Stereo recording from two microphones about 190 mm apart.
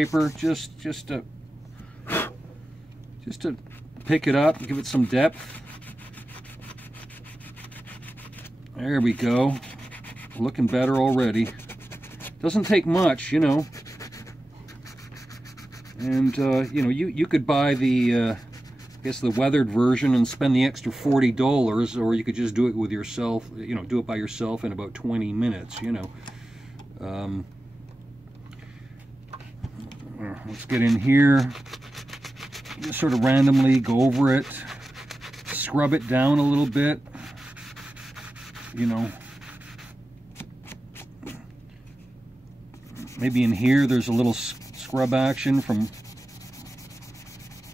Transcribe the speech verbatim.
paper just just to just to pick it up, give it some depth. There we go. Looking better already. Doesn't take much, you know. And uh, you know, you you could buy the uh, I guess the weathered version and spend the extra forty dollars, or you could just do it with yourself. You know, do it by yourself in about twenty minutes. You know. Um, let's get in here. Just sort of randomly go over it, scrub it down a little bit. You know. Maybe in here there's a little scrub action from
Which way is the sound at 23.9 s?
5° right (ahead or behind).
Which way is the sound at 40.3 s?
10° left (ahead or behind).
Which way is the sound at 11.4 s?
10° left (ahead or behind).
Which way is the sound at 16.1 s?
5° left (ahead or behind).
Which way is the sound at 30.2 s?
5° right (ahead or behind).